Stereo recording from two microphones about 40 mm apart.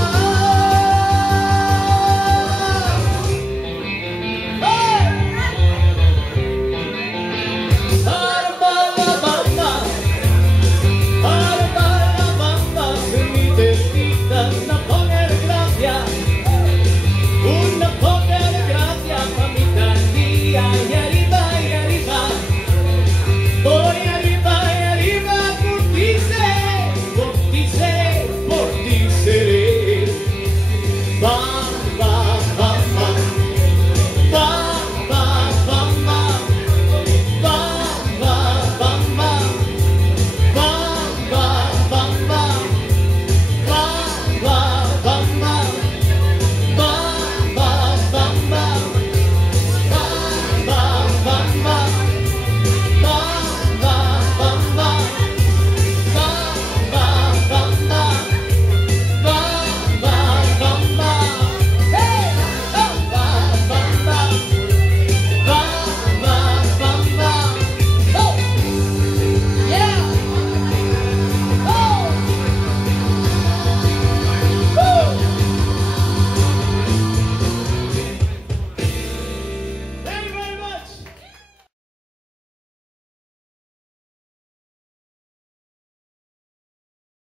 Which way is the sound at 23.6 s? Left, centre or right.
Centre.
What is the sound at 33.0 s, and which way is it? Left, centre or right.
Music, centre.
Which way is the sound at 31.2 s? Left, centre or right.
Centre.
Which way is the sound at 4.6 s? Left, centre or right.
Centre.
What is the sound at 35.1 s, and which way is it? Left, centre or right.
Music, centre.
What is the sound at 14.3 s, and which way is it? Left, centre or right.
Music, centre.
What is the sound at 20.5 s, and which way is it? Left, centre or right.
Music, centre.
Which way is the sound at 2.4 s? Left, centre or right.
Centre.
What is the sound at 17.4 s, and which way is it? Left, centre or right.
Music, centre.